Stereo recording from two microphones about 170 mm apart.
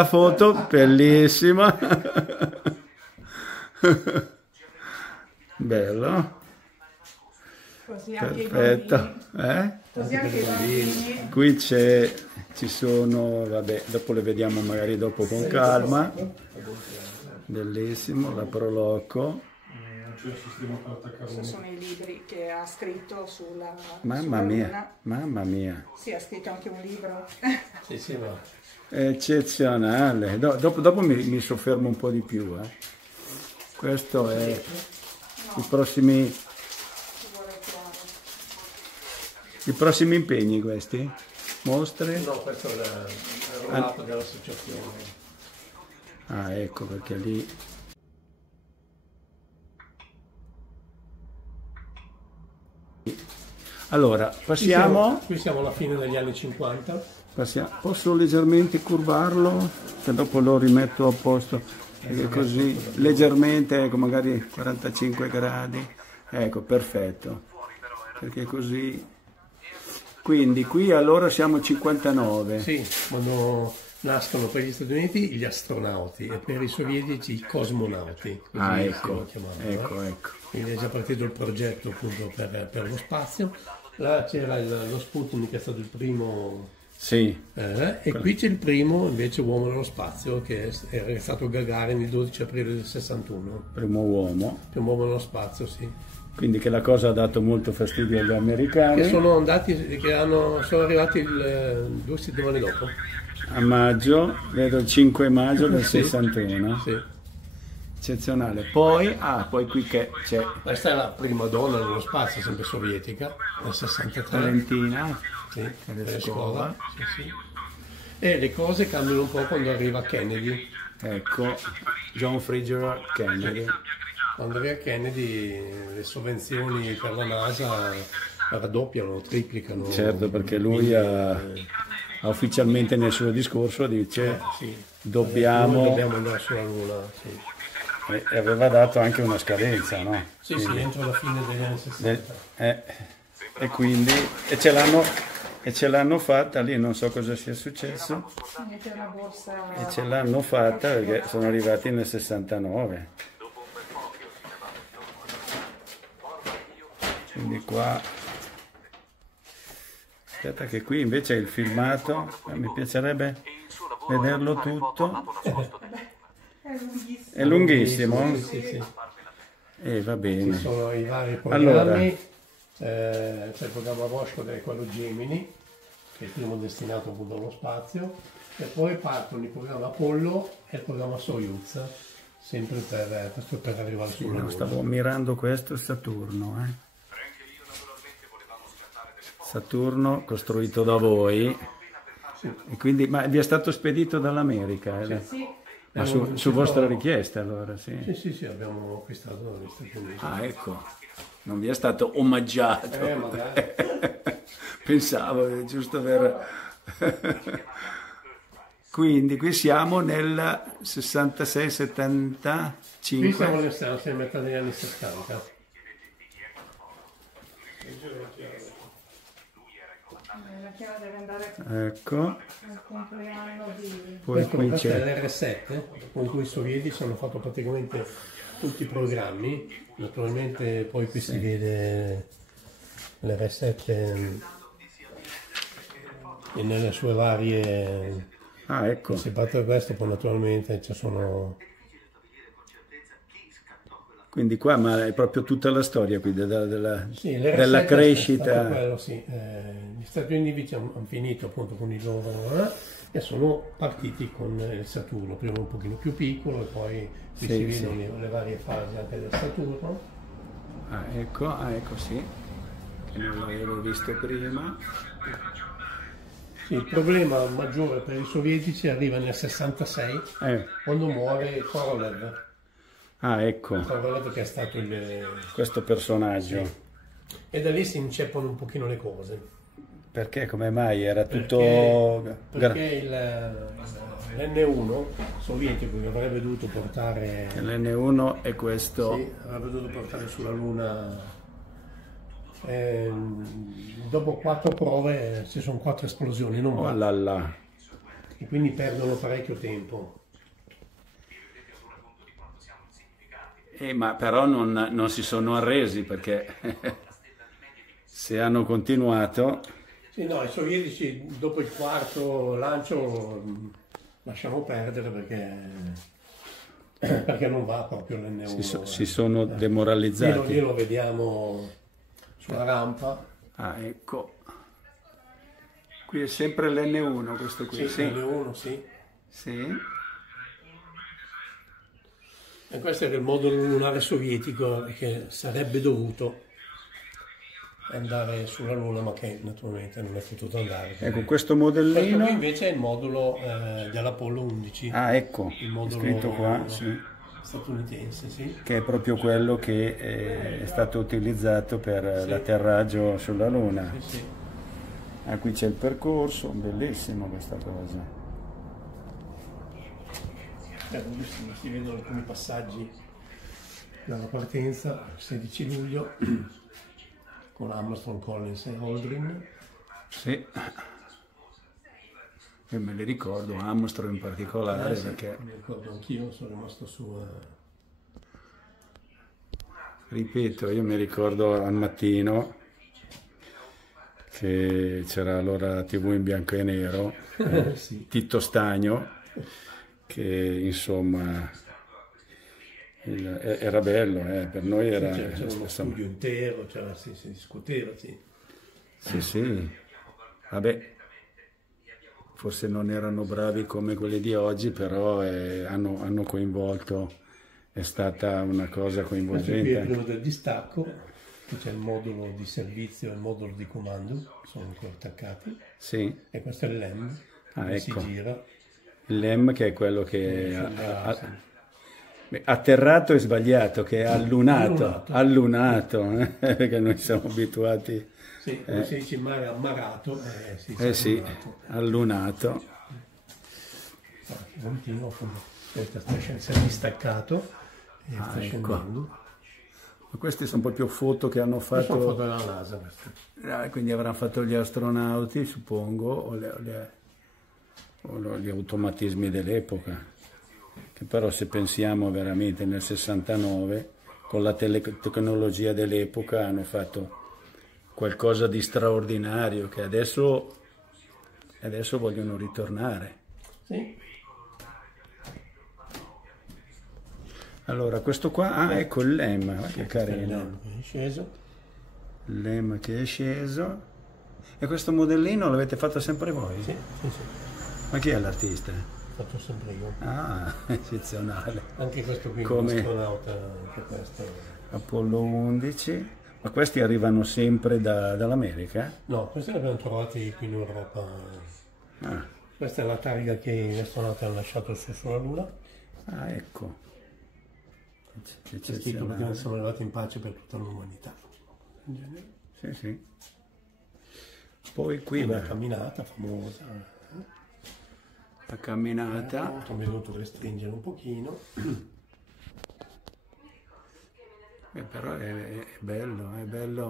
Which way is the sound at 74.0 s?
65° left (ahead or behind).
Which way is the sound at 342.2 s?
35° left (ahead or behind).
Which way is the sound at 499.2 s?
25° right (ahead or behind).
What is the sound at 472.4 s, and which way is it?
A man's voice, centre (ahead or behind).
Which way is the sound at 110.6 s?
35° left (ahead or behind).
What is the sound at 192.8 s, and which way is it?
A man's voice, centre (ahead or behind).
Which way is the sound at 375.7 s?
30° right (ahead or behind).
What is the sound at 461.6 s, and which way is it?
Speech, 10° left (ahead or behind).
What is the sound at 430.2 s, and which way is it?
A man's voice, centre (ahead or behind).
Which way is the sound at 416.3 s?
60° right (ahead or behind).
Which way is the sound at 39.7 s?
5° right (ahead or behind).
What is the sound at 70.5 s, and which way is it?
Speech, 10° left (ahead or behind).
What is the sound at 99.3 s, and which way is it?
A man's voice, 75° left (ahead or behind).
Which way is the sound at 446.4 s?
15° left (ahead or behind).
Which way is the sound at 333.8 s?
65° left (ahead or behind).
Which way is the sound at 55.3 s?
40° right (ahead or behind).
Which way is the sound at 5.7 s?
5° left (ahead or behind).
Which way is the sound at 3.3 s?
10° left (ahead or behind).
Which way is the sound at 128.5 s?
45° left (ahead or behind).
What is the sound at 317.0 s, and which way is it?
Speech, 60° right (ahead or behind).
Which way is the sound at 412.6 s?
45° right (ahead or behind).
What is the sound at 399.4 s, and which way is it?
Speech, 10° left (ahead or behind).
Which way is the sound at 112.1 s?
45° left (ahead or behind).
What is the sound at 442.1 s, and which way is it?
Speech, 20° right (ahead or behind).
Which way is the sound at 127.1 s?
40° left (ahead or behind).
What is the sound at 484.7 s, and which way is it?
Speech, 5° left (ahead or behind).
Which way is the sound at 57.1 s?
20° left (ahead or behind).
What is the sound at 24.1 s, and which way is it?
Speech, centre (ahead or behind).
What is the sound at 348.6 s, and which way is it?
Speech, 15° left (ahead or behind).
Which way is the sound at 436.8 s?
70° right (ahead or behind).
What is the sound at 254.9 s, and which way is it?
Speech, 45° right (ahead or behind).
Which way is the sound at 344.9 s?
5° left (ahead or behind).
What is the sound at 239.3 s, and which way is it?
Speech, 60° right (ahead or behind).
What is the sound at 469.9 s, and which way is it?
A man's voice, centre (ahead or behind).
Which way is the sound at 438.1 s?
15° left (ahead or behind).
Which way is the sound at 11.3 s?
5° left (ahead or behind).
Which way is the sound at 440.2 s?
20° left (ahead or behind).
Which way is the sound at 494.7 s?
50° right (ahead or behind).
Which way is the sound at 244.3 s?
5° left (ahead or behind).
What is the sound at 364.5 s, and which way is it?
Speech, 65° right (ahead or behind).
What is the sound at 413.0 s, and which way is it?
Speech, 60° right (ahead or behind).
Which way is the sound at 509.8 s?
40° right (ahead or behind).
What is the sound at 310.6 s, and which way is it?
Speech, 35° right (ahead or behind).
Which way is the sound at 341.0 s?
Centre (ahead or behind).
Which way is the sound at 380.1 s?
Centre (ahead or behind).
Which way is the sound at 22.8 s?
65° left (ahead or behind).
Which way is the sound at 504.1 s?
Centre (ahead or behind).